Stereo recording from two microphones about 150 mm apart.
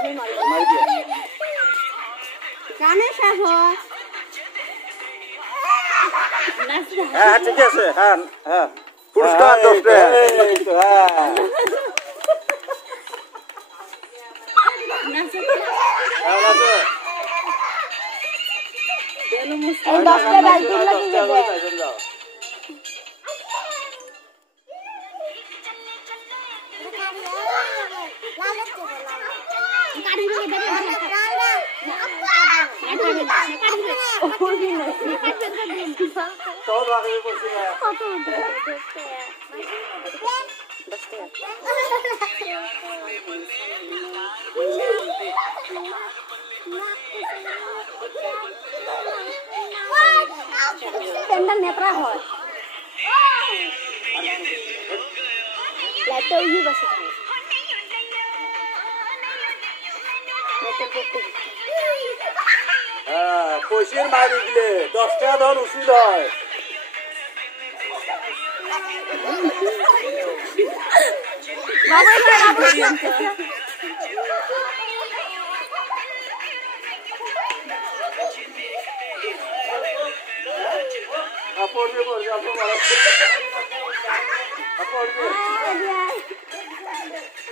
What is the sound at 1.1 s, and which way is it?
Dog, 40° right (ahead or behind).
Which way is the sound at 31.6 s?
45° right (ahead or behind).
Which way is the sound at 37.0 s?
40° right (ahead or behind).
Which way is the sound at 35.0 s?
45° right (ahead or behind).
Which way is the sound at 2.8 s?
50° right (ahead or behind).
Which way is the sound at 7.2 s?
20° left (ahead or behind).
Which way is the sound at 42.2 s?
35° right (ahead or behind).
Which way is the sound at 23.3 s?
40° right (ahead or behind).